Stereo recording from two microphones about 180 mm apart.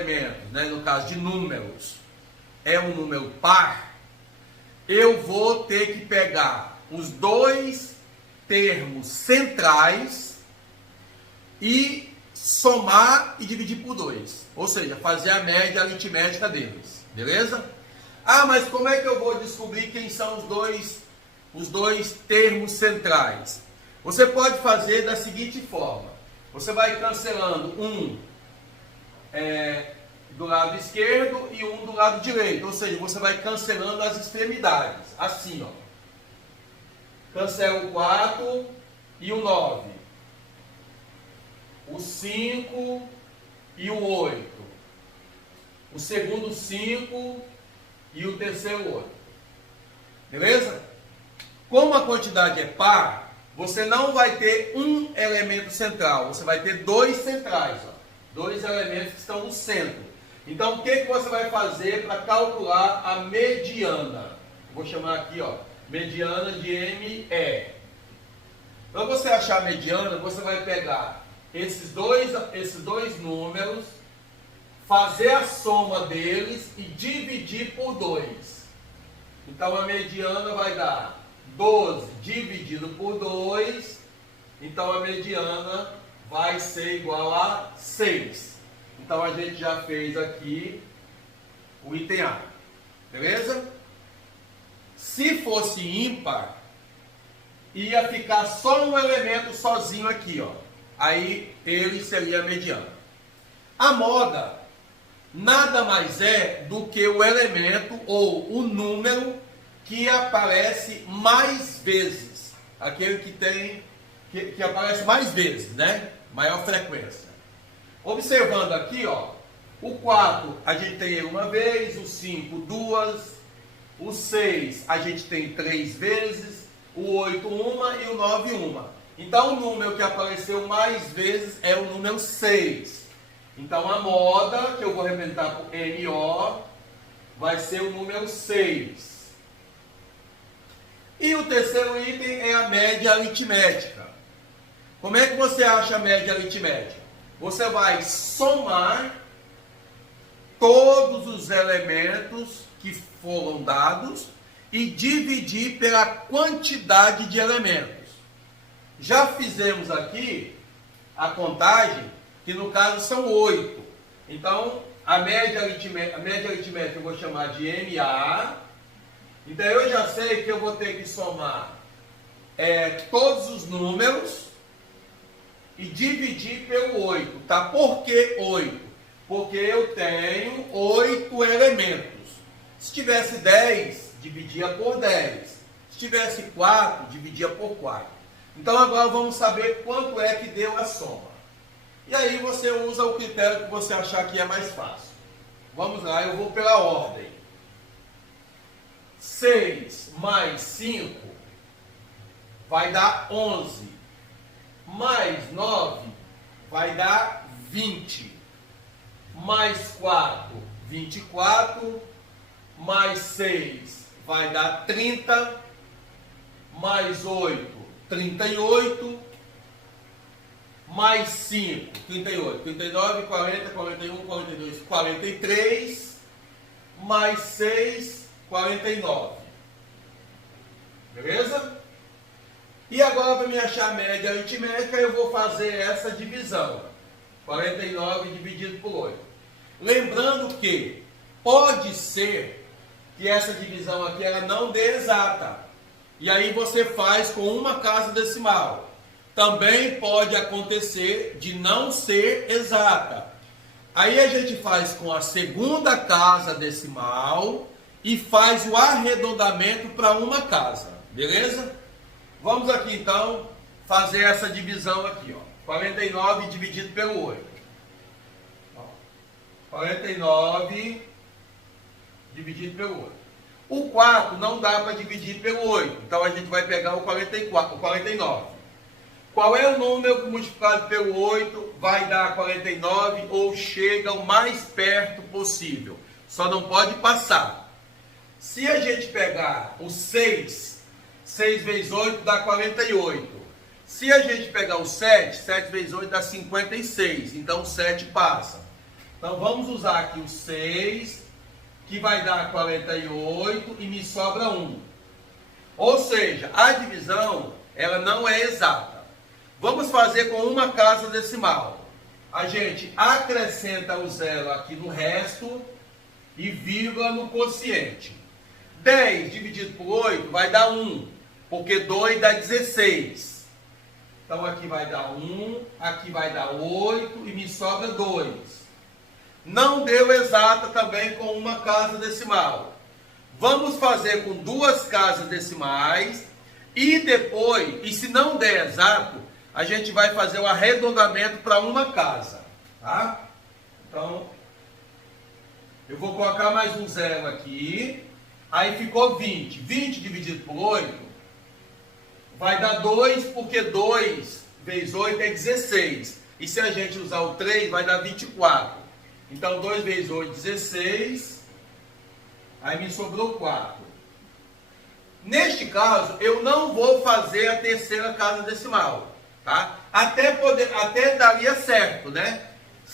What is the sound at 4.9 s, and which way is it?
A man's voice, 20° right (ahead or behind).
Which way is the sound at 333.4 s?
Centre (ahead or behind).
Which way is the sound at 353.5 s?
Centre (ahead or behind).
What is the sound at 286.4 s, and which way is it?
A man's voice, 5° right (ahead or behind).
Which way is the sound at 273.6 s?
10° left (ahead or behind).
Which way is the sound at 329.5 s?
5° left (ahead or behind).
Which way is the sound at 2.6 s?
20° right (ahead or behind).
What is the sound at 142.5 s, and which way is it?
A man's voice, 30° right (ahead or behind).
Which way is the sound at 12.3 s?
25° right (ahead or behind).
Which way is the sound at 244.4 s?
30° right (ahead or behind).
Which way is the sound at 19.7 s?
20° right (ahead or behind).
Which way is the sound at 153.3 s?
20° right (ahead or behind).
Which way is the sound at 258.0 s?
30° right (ahead or behind).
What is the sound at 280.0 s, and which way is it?
A man's voice, 5° right (ahead or behind).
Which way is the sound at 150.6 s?
20° right (ahead or behind).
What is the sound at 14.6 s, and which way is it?
A man's voice, 20° right (ahead or behind).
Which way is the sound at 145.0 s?
20° right (ahead or behind).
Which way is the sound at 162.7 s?
25° right (ahead or behind).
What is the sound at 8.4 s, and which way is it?
A man's voice, 20° right (ahead or behind).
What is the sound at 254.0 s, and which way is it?
A man's voice, 30° right (ahead or behind).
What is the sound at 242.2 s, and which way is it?
Speech, 30° right (ahead or behind).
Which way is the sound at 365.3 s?
Centre (ahead or behind).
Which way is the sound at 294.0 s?
Centre (ahead or behind).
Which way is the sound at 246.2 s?
25° right (ahead or behind).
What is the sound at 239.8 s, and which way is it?
A man's voice, 25° right (ahead or behind).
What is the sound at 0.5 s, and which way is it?
A man's voice, 20° right (ahead or behind).